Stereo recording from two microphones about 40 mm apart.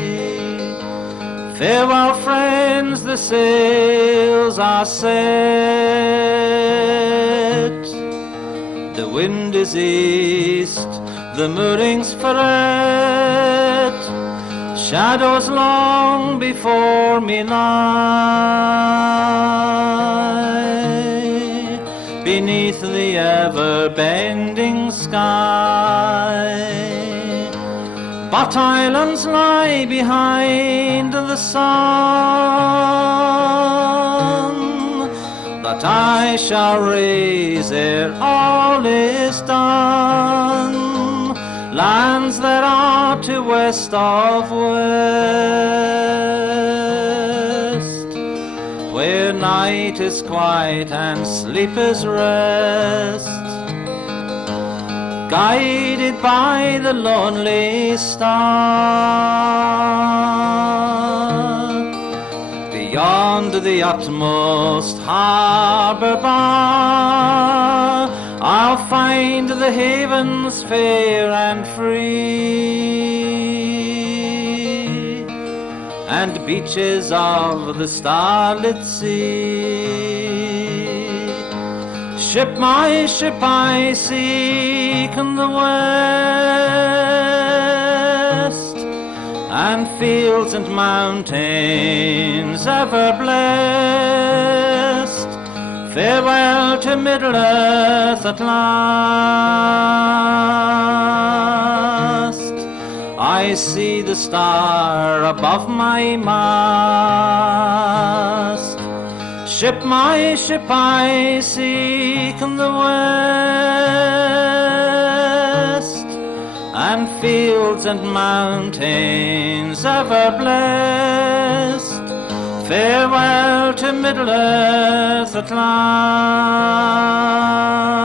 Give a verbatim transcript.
Farewell, friends, the sails are set. The wind is east, the moorings fret. Shadows long before me lie beneath the ever-bending sky. But islands lie behind the sun that I shall raise ere all is done. Lands that are to west of west, where night is quiet and sleep is rest, guided by the lonely star. Beyond the utmost harbour bar, I'll find the havens fair and free, and beaches of the starlit sea. Ship, my ship, I seek in the west, and fields and mountains ever blessed. Farewell to Middle-earth at last. I see the star above my mast. Ship, my ship, I seek in the west, and fields and mountains ever blessed. Farewell to Middle-earth at last.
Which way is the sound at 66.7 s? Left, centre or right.
Right.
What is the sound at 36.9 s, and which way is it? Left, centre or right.
Music, right.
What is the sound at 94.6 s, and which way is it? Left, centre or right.
Music, right.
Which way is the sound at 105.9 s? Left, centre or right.
Right.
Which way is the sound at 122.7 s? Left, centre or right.
Right.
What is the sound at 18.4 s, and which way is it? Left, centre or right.
Music, right.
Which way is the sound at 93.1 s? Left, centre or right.
Right.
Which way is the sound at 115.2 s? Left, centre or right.
Right.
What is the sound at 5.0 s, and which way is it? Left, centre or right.
Music, right.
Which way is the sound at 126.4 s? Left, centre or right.
Right.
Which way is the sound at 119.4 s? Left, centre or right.
Right.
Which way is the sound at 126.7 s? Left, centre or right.
Right.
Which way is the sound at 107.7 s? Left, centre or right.
Right.